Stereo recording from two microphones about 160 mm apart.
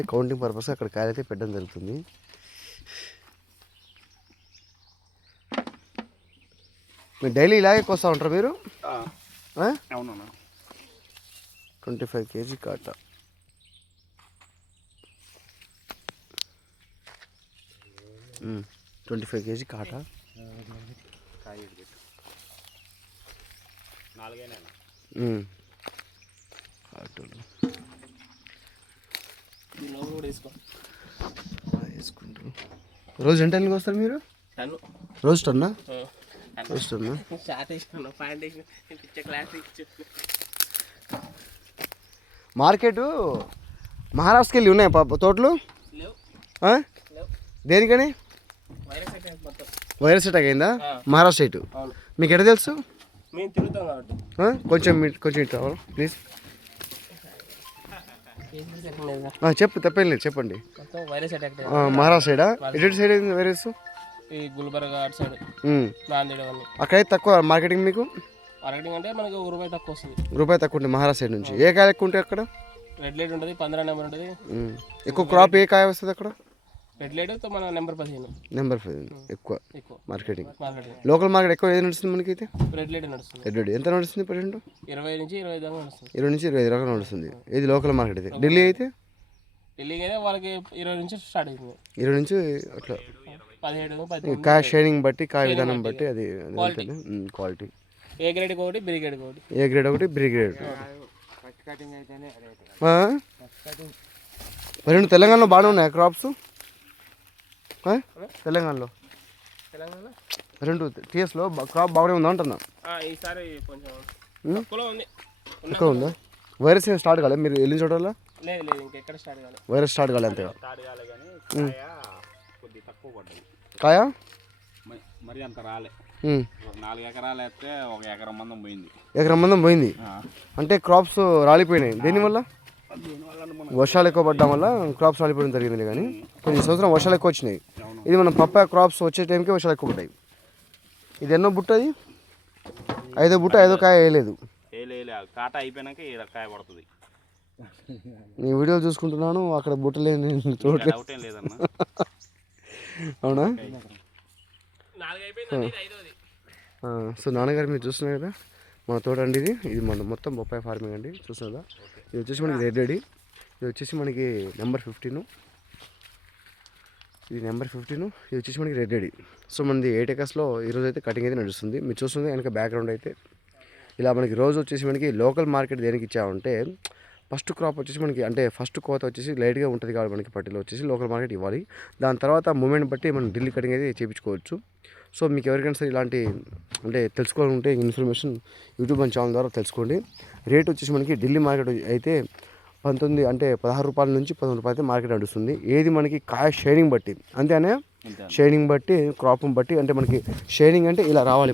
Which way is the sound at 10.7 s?
25° left (ahead or behind).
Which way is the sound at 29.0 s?
85° left.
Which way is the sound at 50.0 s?
30° right (ahead or behind).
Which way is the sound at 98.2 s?
40° right (ahead or behind).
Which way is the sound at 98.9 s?
20° right (ahead or behind).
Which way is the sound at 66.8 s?
15° right (ahead or behind).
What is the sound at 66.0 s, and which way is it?
Speech, 30° right (ahead or behind).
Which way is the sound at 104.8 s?
20° right (ahead or behind).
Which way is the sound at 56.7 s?
70° left (ahead or behind).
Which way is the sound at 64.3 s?
30° right (ahead or behind).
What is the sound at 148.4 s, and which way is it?
Speech, 25° right (ahead or behind).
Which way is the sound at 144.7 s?
5° right (ahead or behind).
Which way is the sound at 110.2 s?
Centre (ahead or behind).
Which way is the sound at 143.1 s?
20° right (ahead or behind).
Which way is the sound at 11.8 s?
15° right (ahead or behind).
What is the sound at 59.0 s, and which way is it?
Speech, 15° right (ahead or behind).